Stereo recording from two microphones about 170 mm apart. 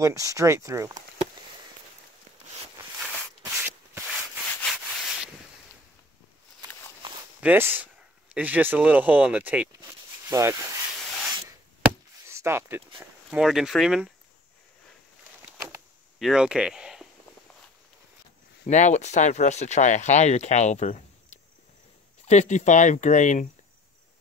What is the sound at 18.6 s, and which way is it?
Speech, 45° left (ahead or behind).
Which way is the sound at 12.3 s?
15° right (ahead or behind).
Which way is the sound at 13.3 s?
5° right (ahead or behind).